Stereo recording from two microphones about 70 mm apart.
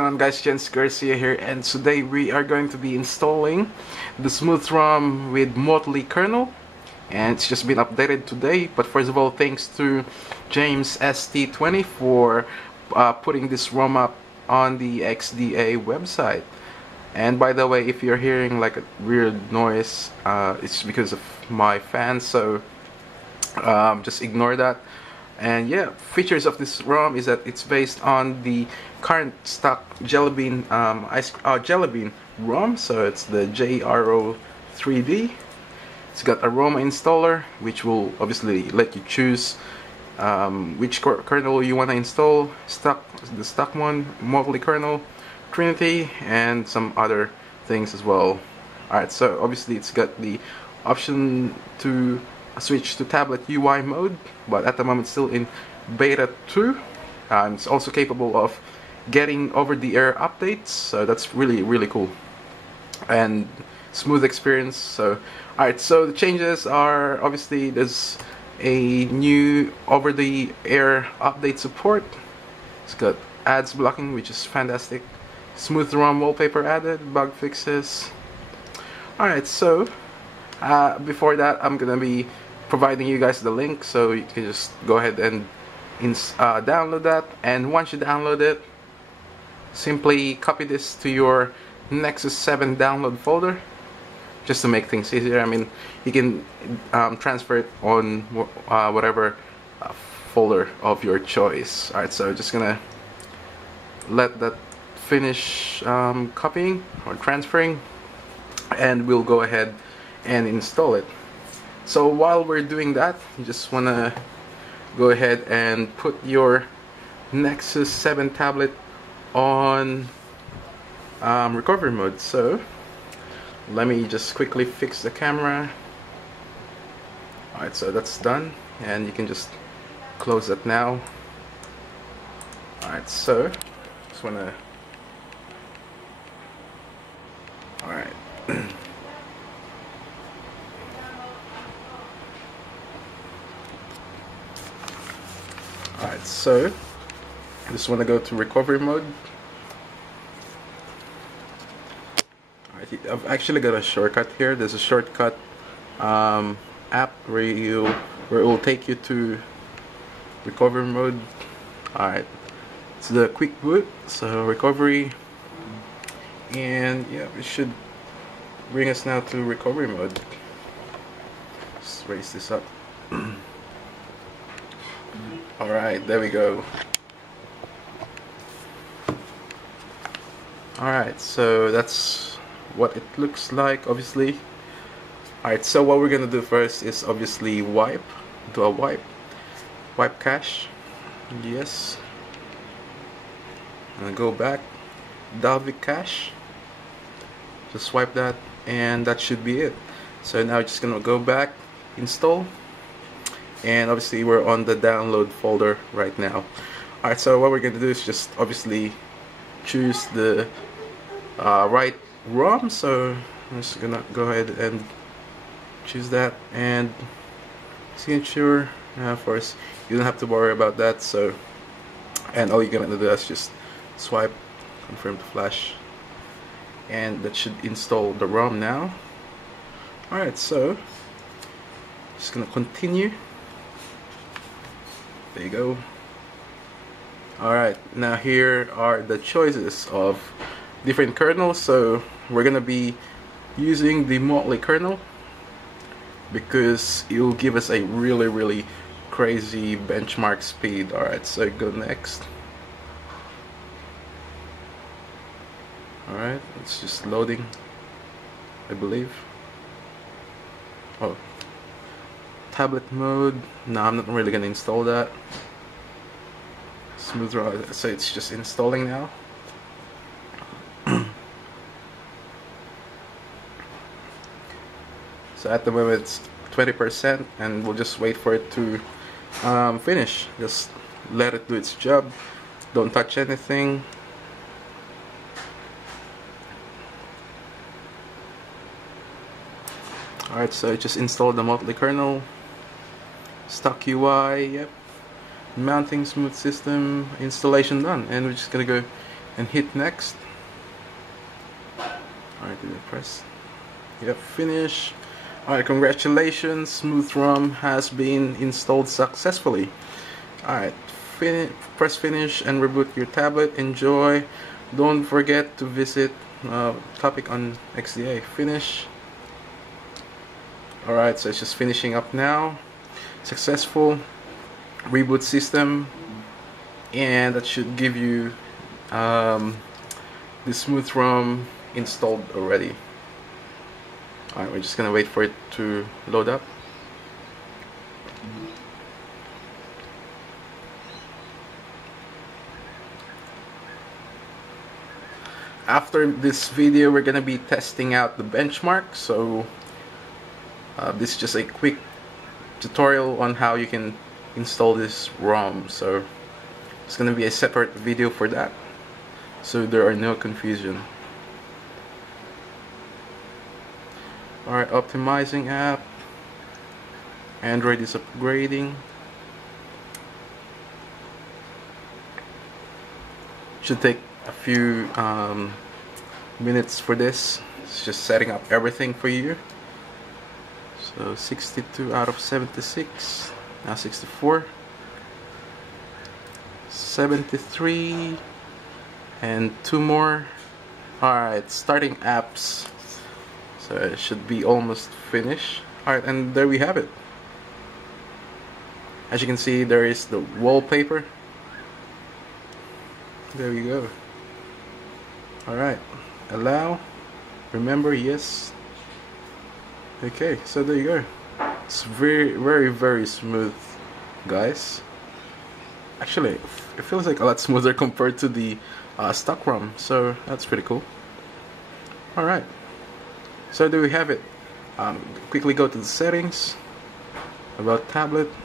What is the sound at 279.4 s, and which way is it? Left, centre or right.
Speech, right.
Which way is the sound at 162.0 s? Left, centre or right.
Right.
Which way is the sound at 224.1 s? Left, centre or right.
Right.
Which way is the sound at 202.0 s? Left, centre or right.
Centre.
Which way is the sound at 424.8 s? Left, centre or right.
Right.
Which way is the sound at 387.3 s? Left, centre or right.
Right.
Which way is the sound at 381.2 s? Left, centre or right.
Right.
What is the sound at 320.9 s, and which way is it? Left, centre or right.
Speech, right.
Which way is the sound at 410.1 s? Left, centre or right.
Right.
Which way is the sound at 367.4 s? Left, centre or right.
Right.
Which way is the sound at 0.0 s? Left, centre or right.
Centre.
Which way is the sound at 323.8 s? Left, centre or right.
Right.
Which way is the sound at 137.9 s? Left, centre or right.
Centre.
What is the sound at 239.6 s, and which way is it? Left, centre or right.
Speech, centre.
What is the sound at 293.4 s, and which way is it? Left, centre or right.
Speech, right.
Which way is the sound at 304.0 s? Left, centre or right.
Right.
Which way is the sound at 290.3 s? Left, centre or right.
Right.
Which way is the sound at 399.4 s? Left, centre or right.
Centre.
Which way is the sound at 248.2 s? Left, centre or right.
Centre.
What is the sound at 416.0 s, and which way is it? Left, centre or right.
Speech, right.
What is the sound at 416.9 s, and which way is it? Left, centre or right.
Speech, right.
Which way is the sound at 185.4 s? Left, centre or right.
Centre.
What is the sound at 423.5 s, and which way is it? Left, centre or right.
Speech, right.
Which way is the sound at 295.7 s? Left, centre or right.
Right.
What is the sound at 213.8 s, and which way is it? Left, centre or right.
Speech, right.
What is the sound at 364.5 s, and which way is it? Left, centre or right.
Speech, right.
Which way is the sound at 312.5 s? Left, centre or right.
Right.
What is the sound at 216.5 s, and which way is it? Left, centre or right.
Speech, right.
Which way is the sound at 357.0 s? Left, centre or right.
Centre.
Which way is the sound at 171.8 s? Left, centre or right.
Centre.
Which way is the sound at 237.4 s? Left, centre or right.
Right.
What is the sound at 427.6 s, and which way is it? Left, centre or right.
Speech, right.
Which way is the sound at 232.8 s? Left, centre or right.
Centre.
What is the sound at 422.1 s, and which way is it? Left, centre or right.
Speech, right.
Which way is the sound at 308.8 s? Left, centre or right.
Right.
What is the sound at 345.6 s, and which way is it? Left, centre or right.
Speech, centre.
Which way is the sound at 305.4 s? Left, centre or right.
Right.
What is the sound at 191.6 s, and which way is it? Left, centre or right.
Speech, centre.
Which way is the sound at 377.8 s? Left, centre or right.
Centre.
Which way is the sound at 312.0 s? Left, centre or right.
Right.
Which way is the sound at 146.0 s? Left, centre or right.
Centre.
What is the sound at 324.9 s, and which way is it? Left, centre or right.
Speech, centre.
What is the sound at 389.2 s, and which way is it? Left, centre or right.
Speech, right.